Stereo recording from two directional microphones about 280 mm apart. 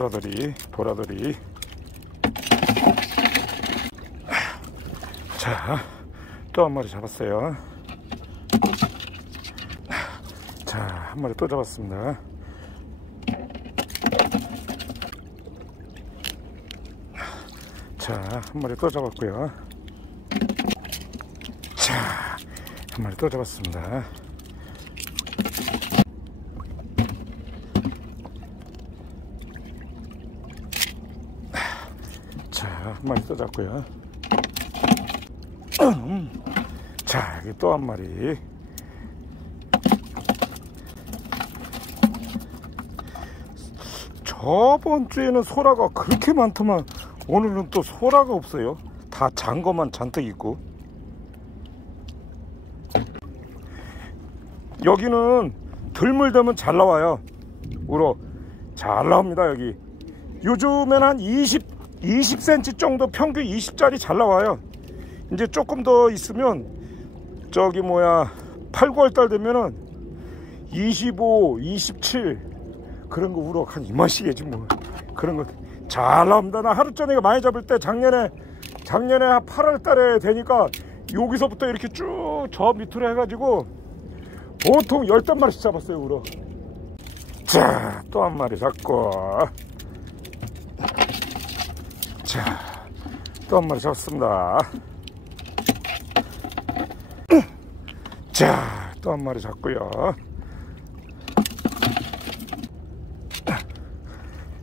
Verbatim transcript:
보라돌이 보라돌이. 자, 또 한 마리 잡았어요. 자, 한 마리 또 잡았습니다. 자, 한 마리 또 잡았고요. 자, 한 마리 또 잡았습니다. 자, 한 마리 또 잡고요. 자, 여기 또 한 마리. 저번 주에는 소라가 그렇게 많더만 오늘은 또 소라가 없어요. 다 장거만 잔뜩 있고. 여기는 들물되면 잘 나와요. 우럭 잘 나옵니다. 여기 요즘엔 한 이십, 이십 센티미터 정도, 평균 이십짜리 잘 나와요. 이제 조금 더 있으면 저기 뭐야 팔, 구월달 되면은 이십오, 이십칠 그런 거 우럭 한 이만씩이지 뭐. 그런 거 잘 나옵니다. 나 하루 전에 많이 잡을 때 작년에 작년에 한 팔월달에 되니까 여기서부터 이렇게 쭉 저 밑으로 해가지고 보통 열댓 마리씩 잡았어요 우럭. 자, 또 한 마리 잡고. 자, 또 한 마리 잡습니다. 자, 또 한 마리 잡고요.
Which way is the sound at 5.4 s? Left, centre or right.
Centre.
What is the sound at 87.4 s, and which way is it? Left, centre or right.
Speech, centre.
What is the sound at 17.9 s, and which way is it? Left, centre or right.
Speech, centre.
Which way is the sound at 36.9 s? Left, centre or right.
Centre.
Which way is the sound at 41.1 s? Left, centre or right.
Centre.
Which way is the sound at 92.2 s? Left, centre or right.
Centre.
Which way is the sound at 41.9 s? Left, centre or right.
Centre.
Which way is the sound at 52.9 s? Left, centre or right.
Left.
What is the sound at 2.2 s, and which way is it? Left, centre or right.
Sewing machine, left.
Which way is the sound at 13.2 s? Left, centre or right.
Left.